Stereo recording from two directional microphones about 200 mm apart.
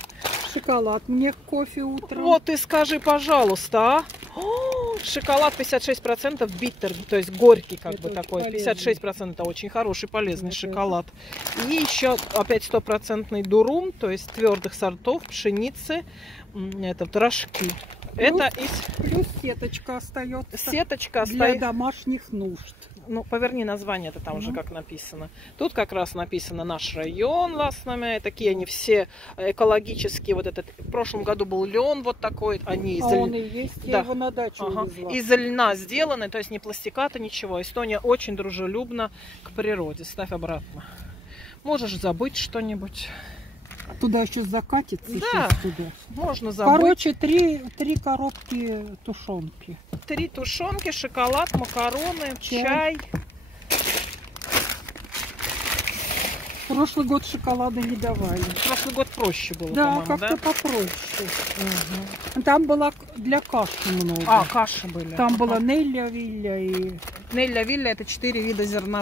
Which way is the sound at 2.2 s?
Centre (ahead or behind).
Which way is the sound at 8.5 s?
Centre (ahead or behind).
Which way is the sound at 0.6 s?
25° right (ahead or behind).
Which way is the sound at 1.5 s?
40° right (ahead or behind).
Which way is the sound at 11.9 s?
Centre (ahead or behind).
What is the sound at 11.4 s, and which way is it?
Speech, 15° left (ahead or behind).